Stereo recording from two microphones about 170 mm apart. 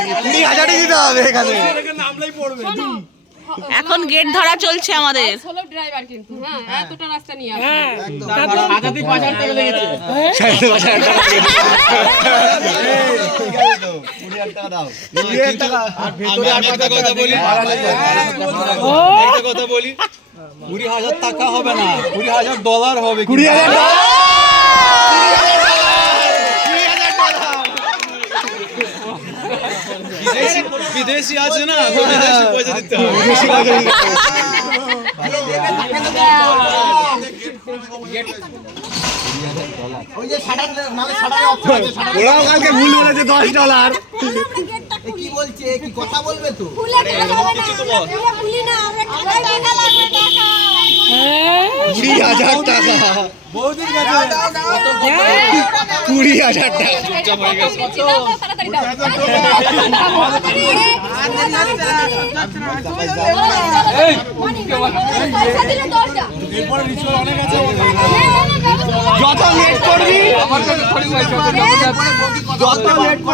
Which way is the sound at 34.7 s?
65° right (ahead or behind).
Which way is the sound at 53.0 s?
70° right (ahead or behind).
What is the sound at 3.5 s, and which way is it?
Speech, 30° right (ahead or behind).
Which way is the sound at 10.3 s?
80° right.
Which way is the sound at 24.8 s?
20° right (ahead or behind).